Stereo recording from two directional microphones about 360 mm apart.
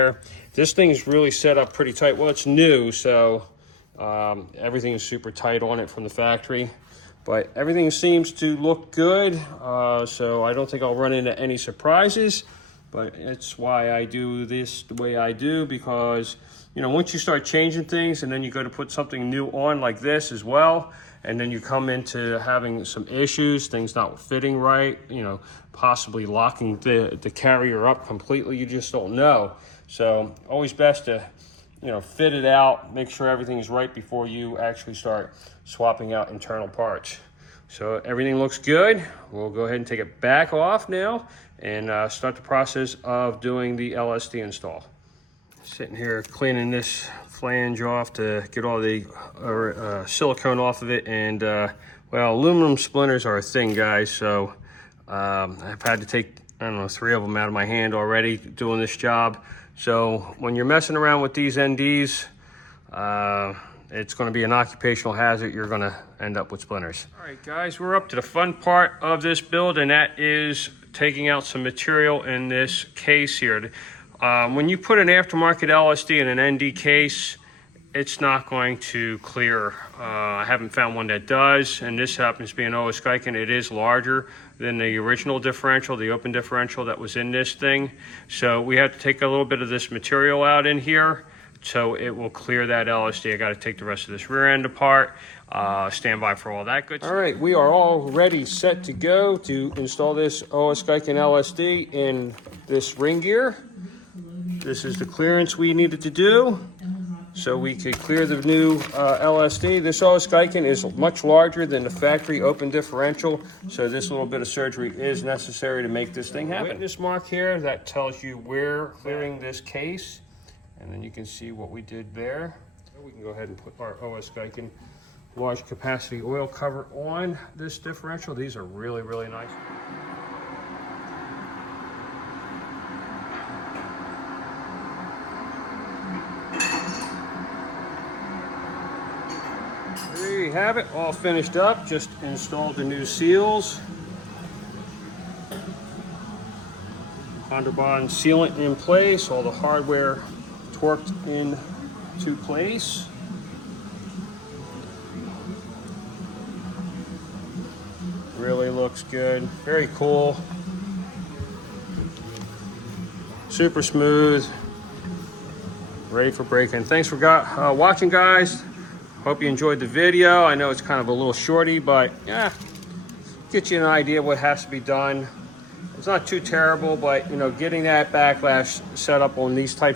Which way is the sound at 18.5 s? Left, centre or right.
Centre.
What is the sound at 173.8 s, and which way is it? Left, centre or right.
Speech, centre.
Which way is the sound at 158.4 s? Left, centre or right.
Centre.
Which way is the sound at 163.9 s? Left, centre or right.
Centre.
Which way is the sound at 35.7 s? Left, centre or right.
Centre.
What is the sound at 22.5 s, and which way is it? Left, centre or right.
Speech, centre.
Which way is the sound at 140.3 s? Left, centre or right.
Centre.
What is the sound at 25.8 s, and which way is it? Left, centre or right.
Speech, centre.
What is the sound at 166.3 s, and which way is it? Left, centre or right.
Speech, centre.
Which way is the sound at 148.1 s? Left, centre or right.
Left.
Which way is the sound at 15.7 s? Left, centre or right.
Left.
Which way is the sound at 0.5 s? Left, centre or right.
Centre.